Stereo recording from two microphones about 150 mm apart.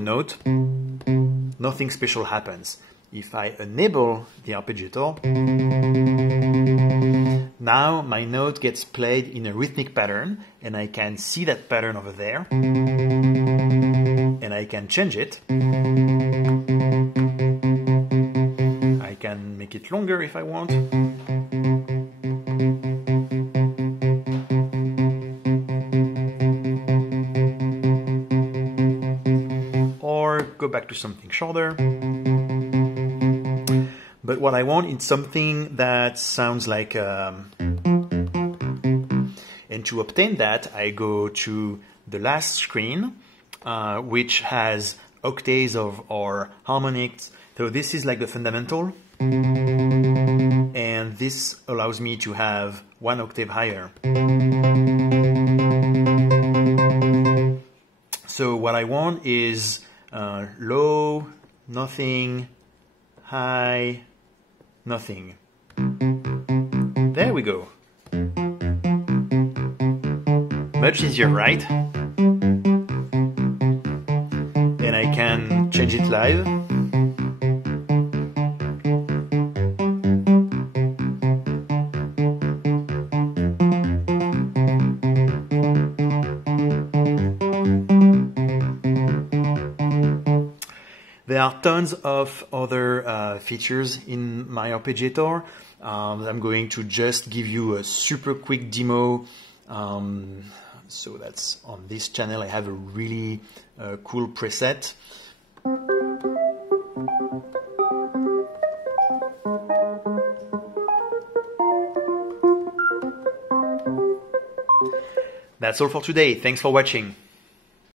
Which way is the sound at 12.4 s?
60° right (ahead or behind).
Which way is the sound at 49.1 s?
60° right (ahead or behind).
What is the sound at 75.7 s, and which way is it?
Speech, 20° right (ahead or behind).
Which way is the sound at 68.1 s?
60° right (ahead or behind).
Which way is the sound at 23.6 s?
60° right (ahead or behind).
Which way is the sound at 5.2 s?
60° right (ahead or behind).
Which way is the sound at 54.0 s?
60° right (ahead or behind).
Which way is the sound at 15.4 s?
60° right (ahead or behind).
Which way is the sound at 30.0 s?
10° right (ahead or behind).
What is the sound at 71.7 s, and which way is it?
Music, 60° right (ahead or behind).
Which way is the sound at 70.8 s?
15° right (ahead or behind).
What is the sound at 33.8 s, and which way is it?
Speech, 20° right (ahead or behind).